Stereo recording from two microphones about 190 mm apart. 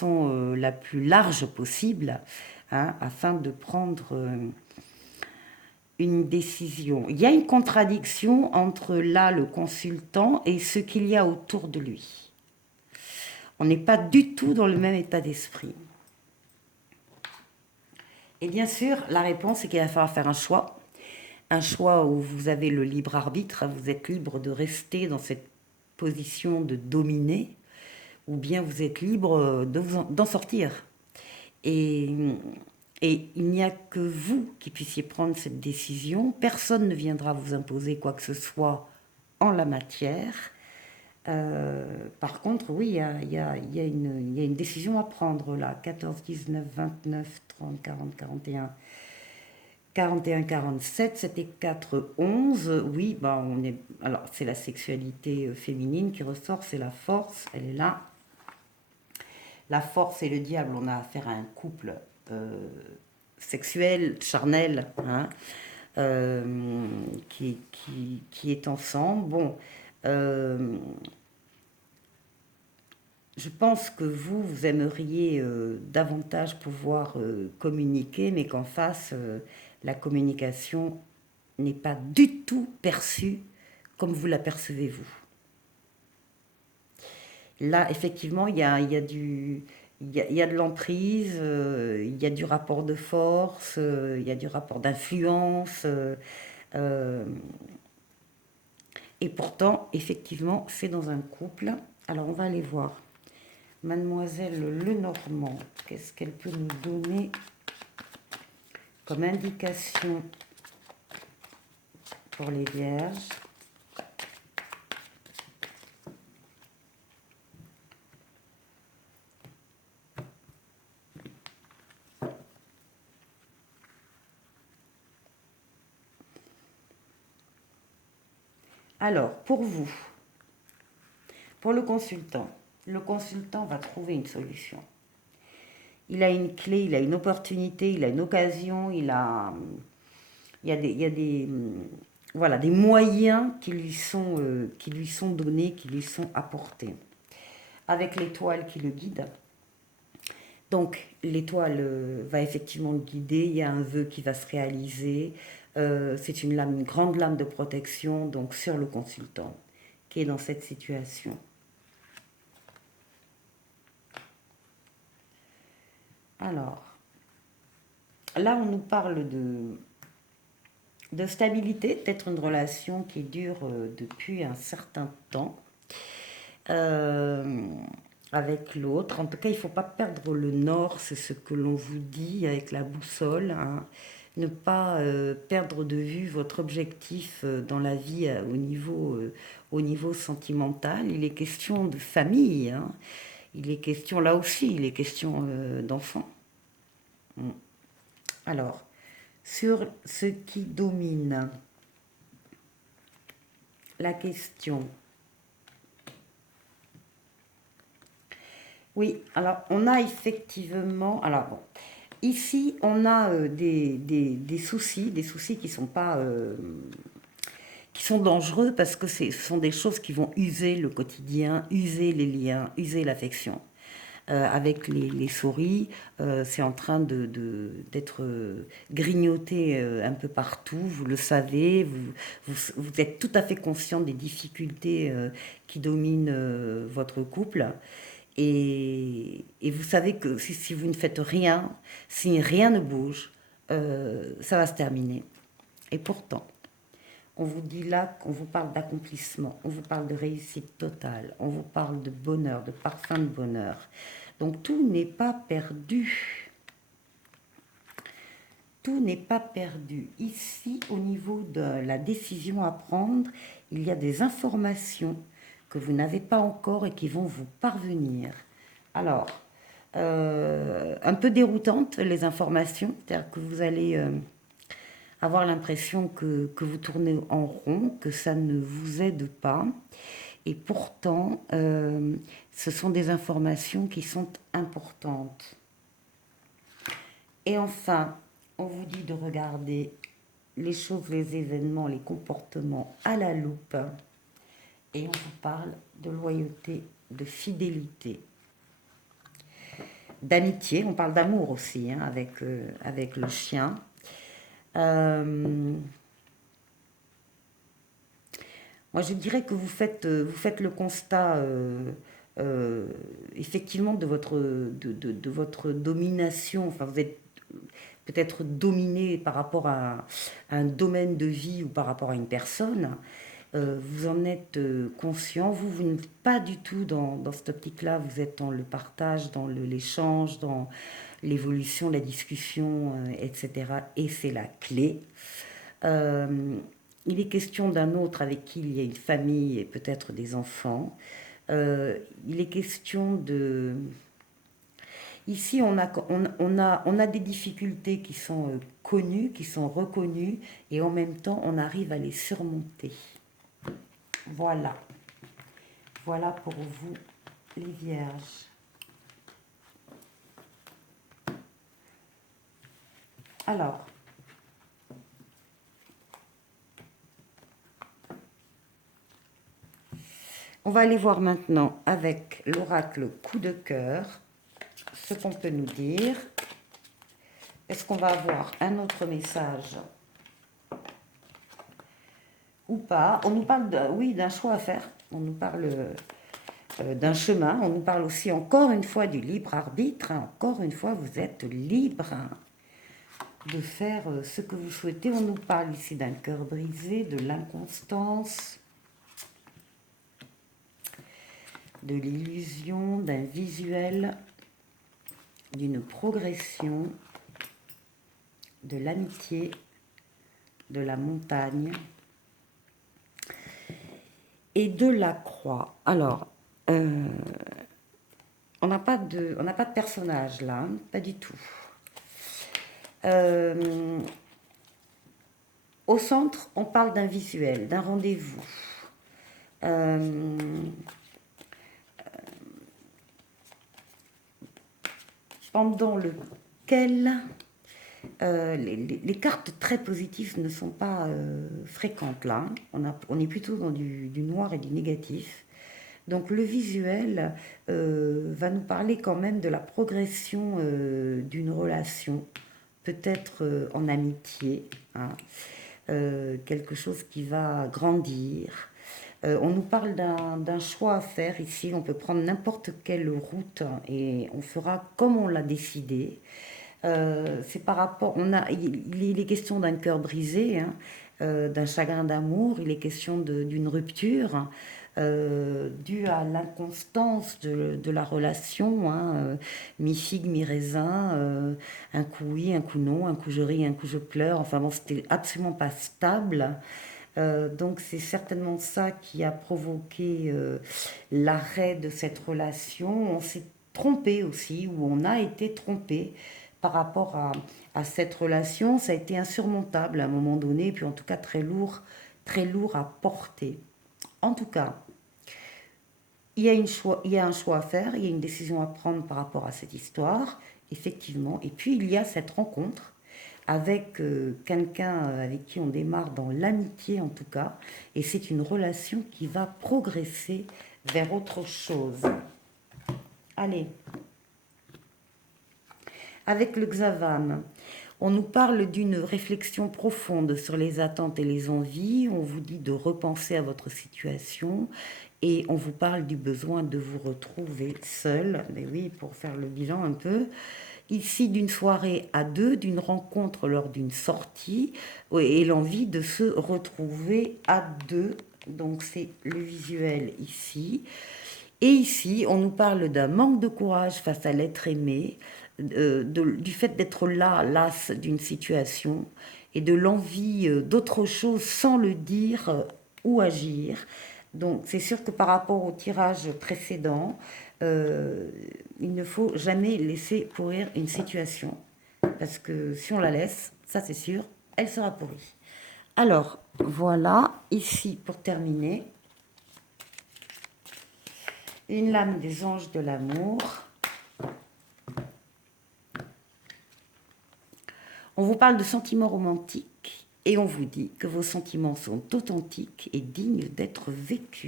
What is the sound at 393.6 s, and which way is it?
Speech, 50° right (ahead or behind).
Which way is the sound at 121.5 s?
10° right (ahead or behind).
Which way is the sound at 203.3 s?
10° right (ahead or behind).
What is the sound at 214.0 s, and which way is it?
Speech, 45° right (ahead or behind).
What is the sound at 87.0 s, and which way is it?
Speech, 50° right (ahead or behind).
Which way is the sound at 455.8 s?
50° right (ahead or behind).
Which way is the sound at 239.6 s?
50° right (ahead or behind).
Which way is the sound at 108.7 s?
50° right (ahead or behind).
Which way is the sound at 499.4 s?
50° right (ahead or behind).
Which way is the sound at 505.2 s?
50° right (ahead or behind).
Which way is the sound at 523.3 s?
45° right (ahead or behind).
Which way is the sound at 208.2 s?
45° right (ahead or behind).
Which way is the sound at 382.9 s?
50° right (ahead or behind).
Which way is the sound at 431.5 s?
45° right (ahead or behind).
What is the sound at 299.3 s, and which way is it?
Speech, 50° right (ahead or behind).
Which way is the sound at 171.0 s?
45° right (ahead or behind).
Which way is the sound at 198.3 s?
45° right (ahead or behind).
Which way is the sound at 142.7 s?
55° right (ahead or behind).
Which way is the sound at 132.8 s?
50° right (ahead or behind).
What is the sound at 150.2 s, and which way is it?
Speech, 40° right (ahead or behind).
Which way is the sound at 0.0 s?
50° right (ahead or behind).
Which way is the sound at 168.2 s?
45° right (ahead or behind).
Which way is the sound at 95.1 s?
50° right (ahead or behind).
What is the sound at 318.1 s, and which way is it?
Speech, 50° right (ahead or behind).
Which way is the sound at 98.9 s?
50° right (ahead or behind).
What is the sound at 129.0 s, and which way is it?
Speech, 45° right (ahead or behind).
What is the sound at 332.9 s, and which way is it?
Speech, 50° right (ahead or behind).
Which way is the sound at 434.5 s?
25° right (ahead or behind).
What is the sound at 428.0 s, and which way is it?
Speech, 50° right (ahead or behind).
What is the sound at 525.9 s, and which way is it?
A woman's voice, 45° right (ahead or behind).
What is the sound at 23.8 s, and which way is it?
Speech, 50° right (ahead or behind).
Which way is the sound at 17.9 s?
45° right (ahead or behind).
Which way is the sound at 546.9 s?
50° right (ahead or behind).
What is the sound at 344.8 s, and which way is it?
Speech, 50° right (ahead or behind).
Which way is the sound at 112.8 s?
45° right (ahead or behind).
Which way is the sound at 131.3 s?
50° right (ahead or behind).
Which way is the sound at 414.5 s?
35° right (ahead or behind).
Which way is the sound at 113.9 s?
15° right (ahead or behind).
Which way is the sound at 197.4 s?
50° right (ahead or behind).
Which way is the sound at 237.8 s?
50° right (ahead or behind).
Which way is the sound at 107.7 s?
25° right (ahead or behind).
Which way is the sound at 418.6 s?
40° right (ahead or behind).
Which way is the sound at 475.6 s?
50° right (ahead or behind).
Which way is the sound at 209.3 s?
50° right (ahead or behind).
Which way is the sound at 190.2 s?
50° right (ahead or behind).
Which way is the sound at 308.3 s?
50° right (ahead or behind).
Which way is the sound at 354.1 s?
50° right (ahead or behind).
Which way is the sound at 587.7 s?
50° right (ahead or behind).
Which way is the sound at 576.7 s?
20° right (ahead or behind).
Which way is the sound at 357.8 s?
45° right (ahead or behind).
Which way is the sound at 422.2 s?
50° right (ahead or behind).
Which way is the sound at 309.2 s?
50° right (ahead or behind).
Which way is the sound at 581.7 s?
45° right (ahead or behind).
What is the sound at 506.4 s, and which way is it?
Speech, 50° right (ahead or behind).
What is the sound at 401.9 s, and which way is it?
Speech, 55° right (ahead or behind).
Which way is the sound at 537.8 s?
50° right (ahead or behind).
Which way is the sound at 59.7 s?
50° right (ahead or behind).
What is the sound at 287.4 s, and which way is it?
Speech, 50° right (ahead or behind).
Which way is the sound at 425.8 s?
50° right (ahead or behind).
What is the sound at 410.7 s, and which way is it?
Speech, 50° right (ahead or behind).